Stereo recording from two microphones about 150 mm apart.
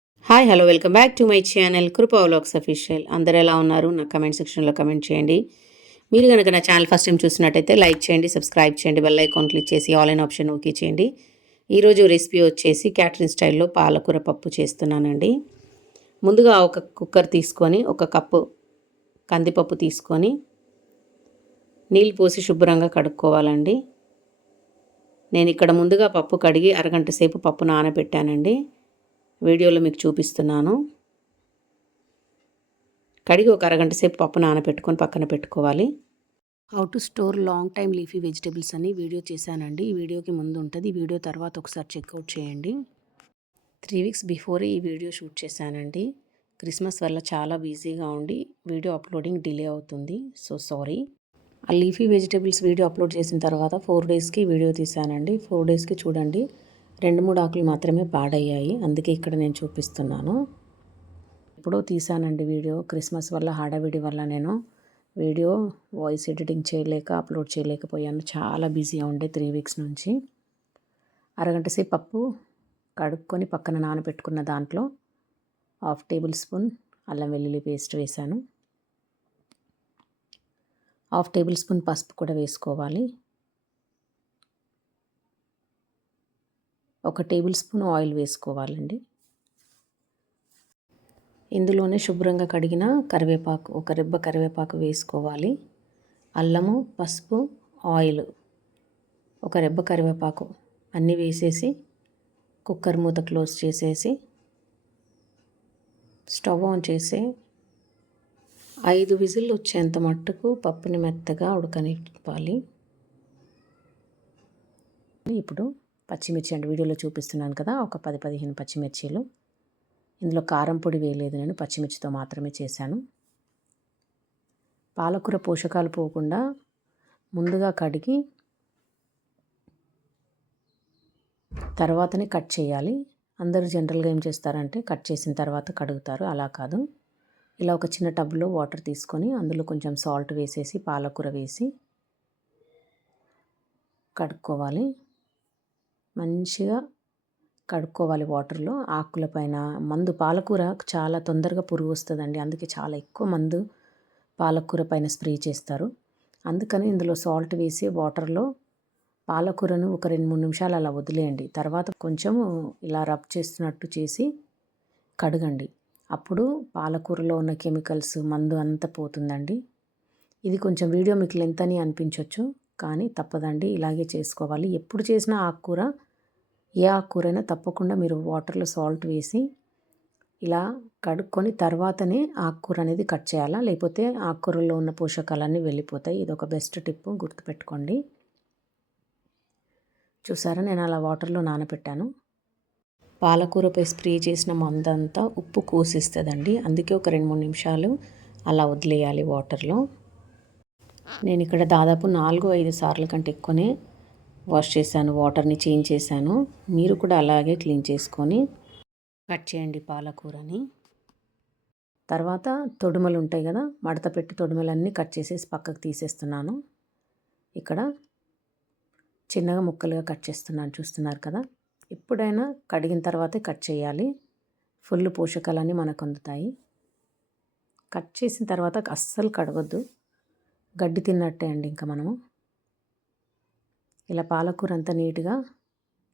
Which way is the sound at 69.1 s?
25° right (ahead or behind).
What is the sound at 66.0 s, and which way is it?
Speech, 25° right (ahead or behind).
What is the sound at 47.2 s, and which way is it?
A woman's voice, 45° right (ahead or behind).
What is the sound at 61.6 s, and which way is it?
Speech, 25° right (ahead or behind).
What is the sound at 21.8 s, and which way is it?
Speech, 40° right (ahead or behind).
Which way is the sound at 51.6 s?
60° right (ahead or behind).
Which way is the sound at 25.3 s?
40° right (ahead or behind).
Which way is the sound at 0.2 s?
55° right (ahead or behind).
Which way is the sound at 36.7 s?
75° right (ahead or behind).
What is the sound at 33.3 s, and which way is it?
Speech, 40° right (ahead or behind).